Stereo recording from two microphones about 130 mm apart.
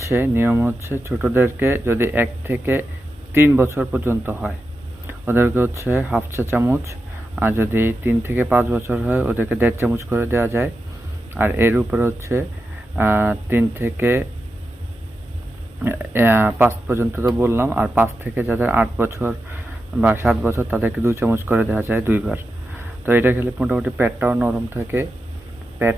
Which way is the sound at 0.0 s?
15° right (ahead or behind).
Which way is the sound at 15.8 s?
15° right (ahead or behind).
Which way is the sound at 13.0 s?
15° right (ahead or behind).